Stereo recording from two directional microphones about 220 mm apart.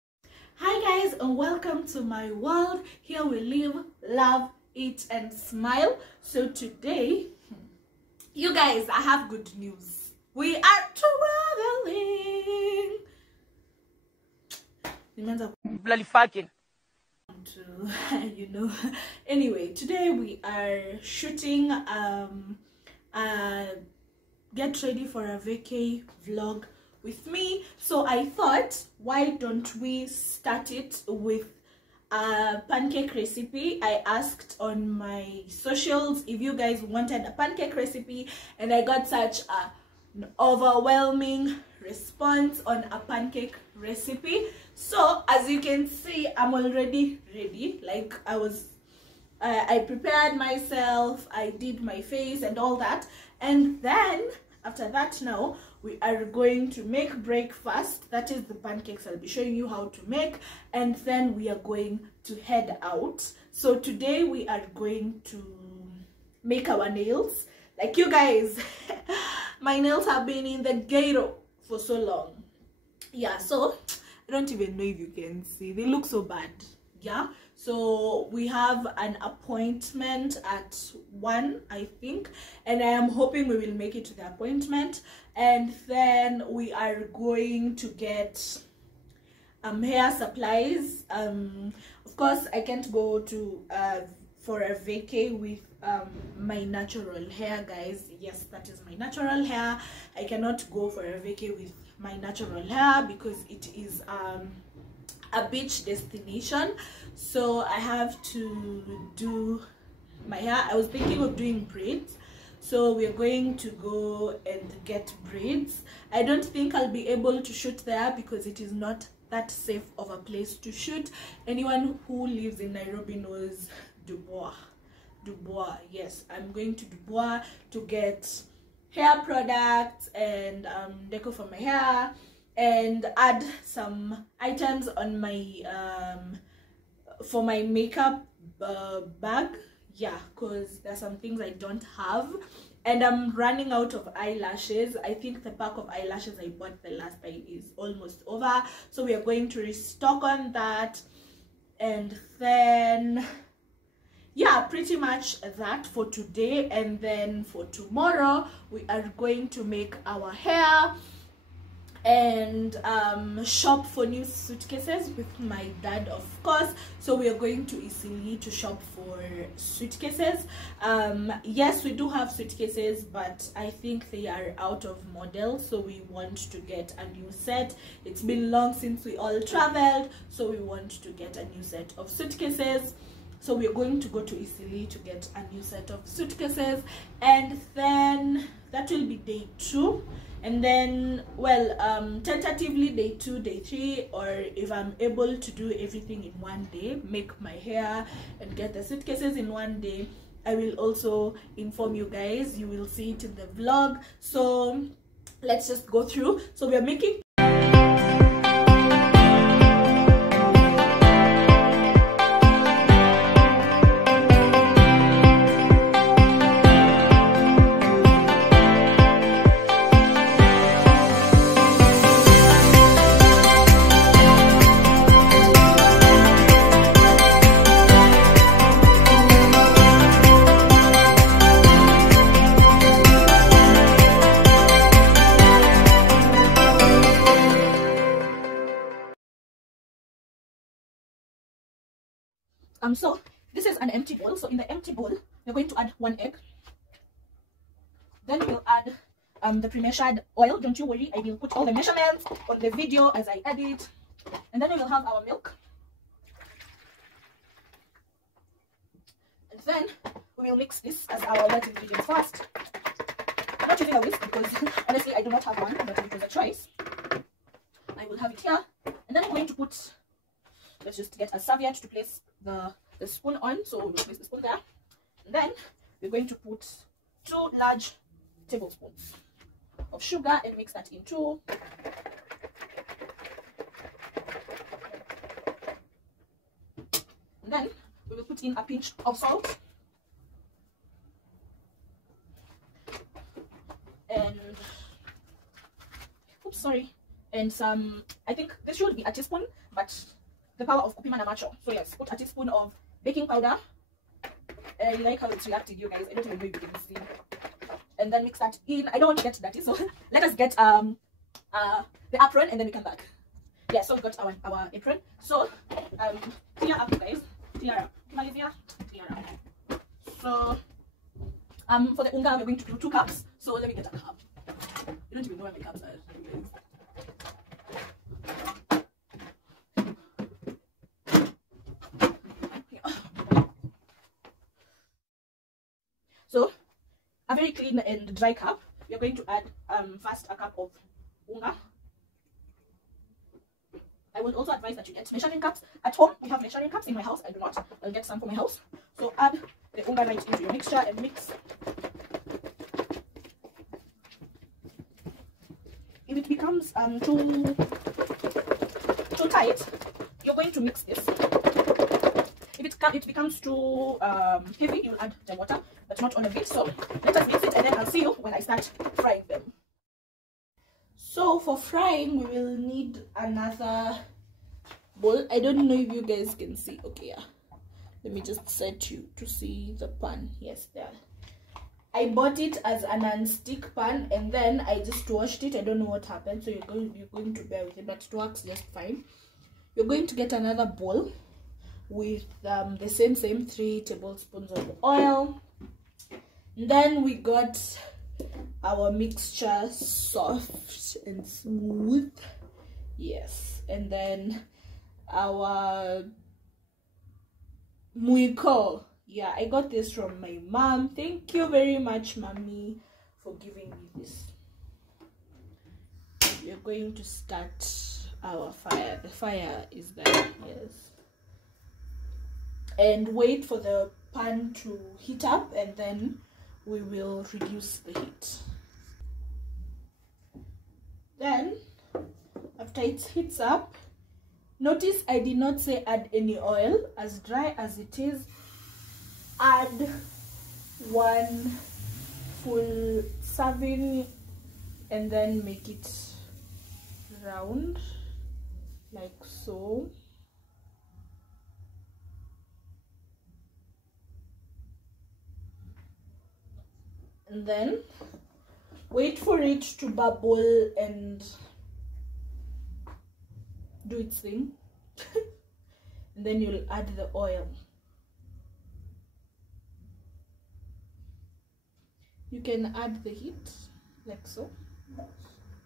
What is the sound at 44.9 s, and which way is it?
A woman's voice, centre (ahead or behind).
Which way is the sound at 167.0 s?
Centre (ahead or behind).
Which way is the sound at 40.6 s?
5° right (ahead or behind).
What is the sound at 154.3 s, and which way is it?
A woman's voice, centre (ahead or behind).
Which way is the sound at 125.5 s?
Centre (ahead or behind).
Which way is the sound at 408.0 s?
20° right (ahead or behind).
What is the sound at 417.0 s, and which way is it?
A woman's voice, 20° right (ahead or behind).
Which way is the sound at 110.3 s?
Centre (ahead or behind).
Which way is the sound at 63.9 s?
5° right (ahead or behind).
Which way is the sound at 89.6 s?
Centre (ahead or behind).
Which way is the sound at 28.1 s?
Centre (ahead or behind).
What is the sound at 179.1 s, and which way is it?
A woman's voice, centre (ahead or behind).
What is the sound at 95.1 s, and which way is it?
Speech, 5° right (ahead or behind).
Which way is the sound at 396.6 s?
25° right (ahead or behind).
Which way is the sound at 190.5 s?
5° right (ahead or behind).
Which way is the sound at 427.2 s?
20° right (ahead or behind).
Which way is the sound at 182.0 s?
5° right (ahead or behind).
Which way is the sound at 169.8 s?
5° right (ahead or behind).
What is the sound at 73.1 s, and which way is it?
A woman's voice, centre (ahead or behind).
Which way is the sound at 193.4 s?
5° right (ahead or behind).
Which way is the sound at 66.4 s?
5° right (ahead or behind).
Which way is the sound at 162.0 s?
Centre (ahead or behind).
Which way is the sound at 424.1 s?
20° right (ahead or behind).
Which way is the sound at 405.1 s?
20° right (ahead or behind).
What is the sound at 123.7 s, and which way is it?
Speech, centre (ahead or behind).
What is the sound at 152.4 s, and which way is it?
A woman's voice, centre (ahead or behind).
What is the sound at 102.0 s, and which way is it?
Speech, centre (ahead or behind).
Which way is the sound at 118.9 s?
Centre (ahead or behind).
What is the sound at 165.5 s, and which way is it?
A woman's voice, centre (ahead or behind).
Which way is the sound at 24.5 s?
5° right (ahead or behind).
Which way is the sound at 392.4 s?
20° right (ahead or behind).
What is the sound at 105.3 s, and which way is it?
Speech, centre (ahead or behind).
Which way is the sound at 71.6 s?
Centre (ahead or behind).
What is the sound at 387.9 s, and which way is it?
A woman's voice, 20° right (ahead or behind).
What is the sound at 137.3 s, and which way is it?
Speech, centre (ahead or behind).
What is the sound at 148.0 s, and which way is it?
A woman's voice, centre (ahead or behind).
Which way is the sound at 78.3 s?
Centre (ahead or behind).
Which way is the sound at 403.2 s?
25° right (ahead or behind).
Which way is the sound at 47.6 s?
Centre (ahead or behind).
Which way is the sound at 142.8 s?
Centre (ahead or behind).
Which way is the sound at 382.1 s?
20° right (ahead or behind).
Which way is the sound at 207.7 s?
Centre (ahead or behind).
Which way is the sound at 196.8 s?
5° right (ahead or behind).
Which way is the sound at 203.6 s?
Centre (ahead or behind).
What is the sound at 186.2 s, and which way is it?
A woman's voice, centre (ahead or behind).